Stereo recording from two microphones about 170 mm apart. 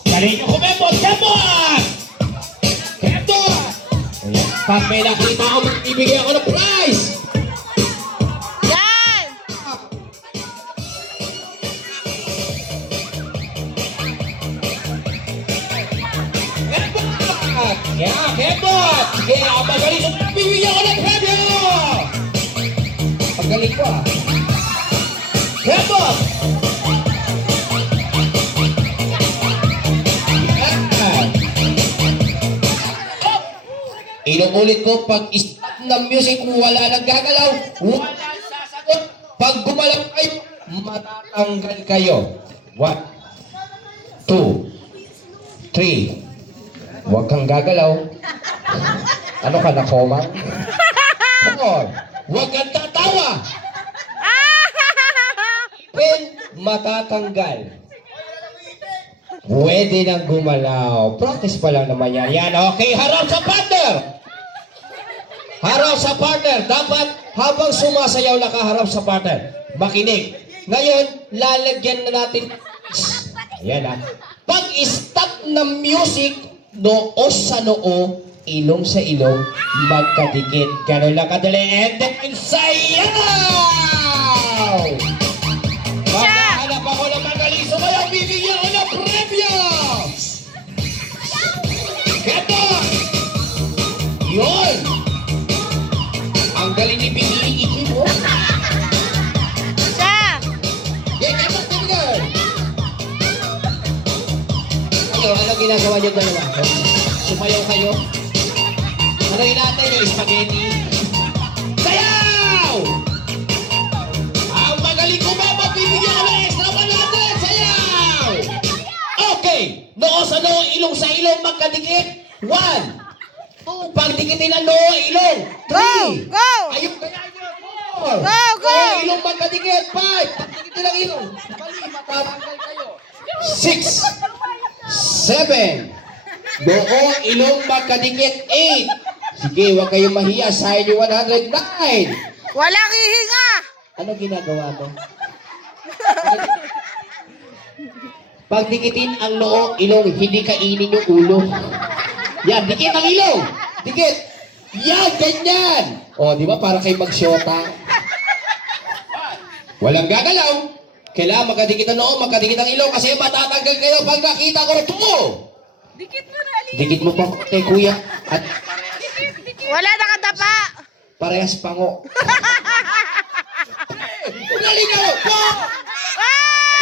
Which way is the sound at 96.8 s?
35° right (ahead or behind).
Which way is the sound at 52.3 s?
70° right (ahead or behind).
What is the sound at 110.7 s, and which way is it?
Music, 20° right (ahead or behind).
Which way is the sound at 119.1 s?
30° right (ahead or behind).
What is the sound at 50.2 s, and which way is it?
Snicker, 10° right (ahead or behind).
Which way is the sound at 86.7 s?
25° right (ahead or behind).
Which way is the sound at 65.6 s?
20° right (ahead or behind).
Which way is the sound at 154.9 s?
30° right (ahead or behind).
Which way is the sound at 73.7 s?
30° right (ahead or behind).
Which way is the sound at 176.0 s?
5° left (ahead or behind).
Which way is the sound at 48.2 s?
70° right (ahead or behind).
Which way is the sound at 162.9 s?
60° right (ahead or behind).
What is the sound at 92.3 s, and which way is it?
Music, 40° right (ahead or behind).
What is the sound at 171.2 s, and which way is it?
A child's voice, 55° right (ahead or behind).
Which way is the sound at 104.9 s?
25° right (ahead or behind).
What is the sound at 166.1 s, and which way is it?
A child's voice, 60° right (ahead or behind).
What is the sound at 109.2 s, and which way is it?
Music, 25° right (ahead or behind).